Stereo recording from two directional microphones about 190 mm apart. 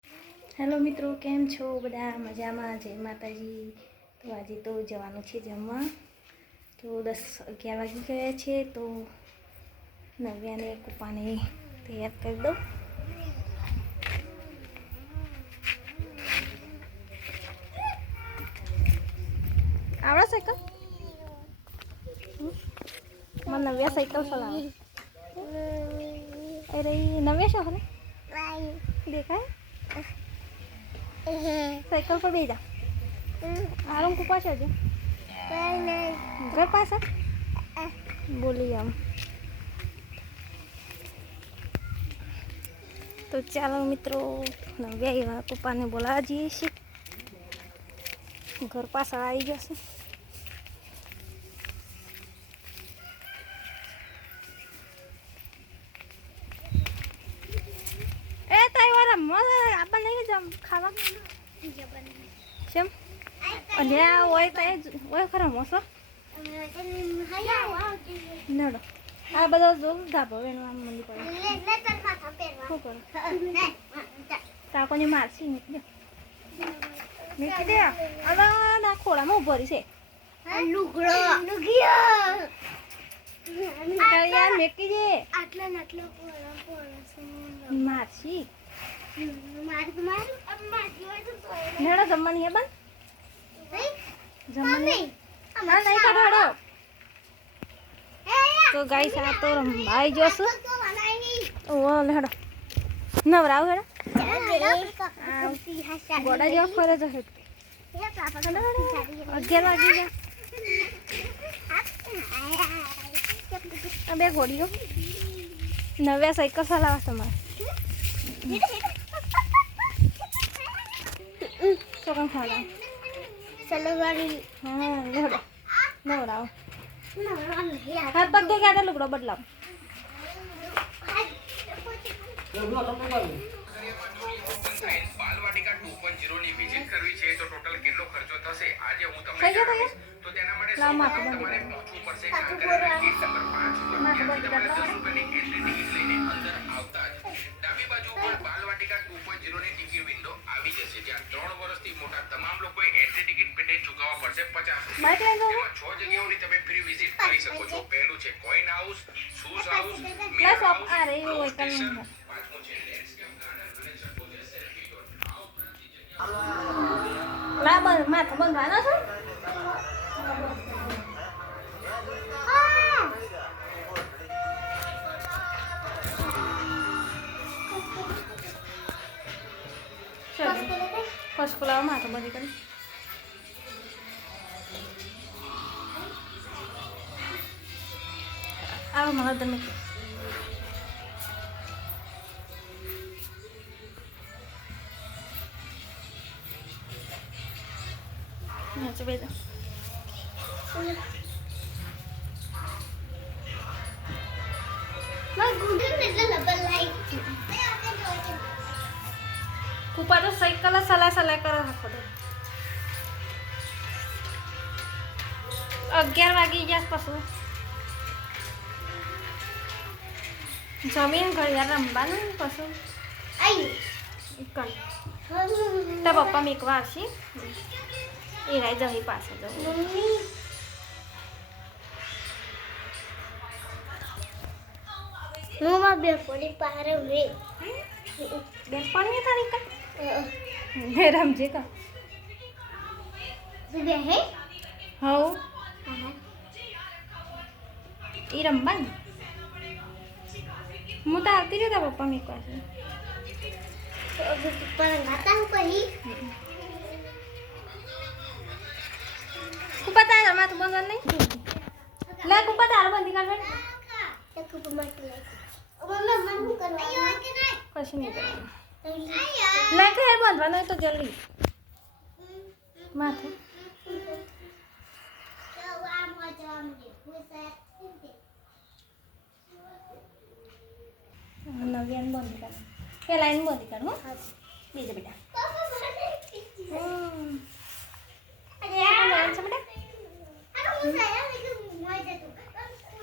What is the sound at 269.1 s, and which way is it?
A child's voice, 55° right (ahead or behind).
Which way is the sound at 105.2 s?
35° left (ahead or behind).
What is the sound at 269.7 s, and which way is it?
Speech, 15° right (ahead or behind).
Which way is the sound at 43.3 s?
Centre (ahead or behind).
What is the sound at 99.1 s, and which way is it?
A child's voice, 15° left (ahead or behind).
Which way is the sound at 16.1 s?
20° right (ahead or behind).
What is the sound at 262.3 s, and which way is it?
Speech, 10° left (ahead or behind).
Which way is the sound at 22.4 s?
10° left (ahead or behind).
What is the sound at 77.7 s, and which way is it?
A child's voice, 40° left (ahead or behind).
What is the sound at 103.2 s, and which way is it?
Speech, 5° right (ahead or behind).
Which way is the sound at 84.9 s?
35° left (ahead or behind).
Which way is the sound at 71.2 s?
15° right (ahead or behind).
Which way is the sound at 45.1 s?
5° left (ahead or behind).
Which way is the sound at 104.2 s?
10° right (ahead or behind).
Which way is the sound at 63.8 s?
40° left (ahead or behind).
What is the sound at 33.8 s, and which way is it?
Speech, 25° left (ahead or behind).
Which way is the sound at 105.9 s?
10° left (ahead or behind).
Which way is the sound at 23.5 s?
15° left (ahead or behind).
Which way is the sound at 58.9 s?
35° left (ahead or behind).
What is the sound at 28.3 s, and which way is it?
Child singing, 10° right (ahead or behind).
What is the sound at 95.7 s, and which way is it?
Speech, 25° left (ahead or behind).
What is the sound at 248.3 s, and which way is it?
Speech, 5° right (ahead or behind).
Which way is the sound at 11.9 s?
Centre (ahead or behind).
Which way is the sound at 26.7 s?
20° left (ahead or behind).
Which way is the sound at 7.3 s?
5° right (ahead or behind).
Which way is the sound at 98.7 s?
Centre (ahead or behind).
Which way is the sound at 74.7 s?
35° left (ahead or behind).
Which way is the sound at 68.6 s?
40° left (ahead or behind).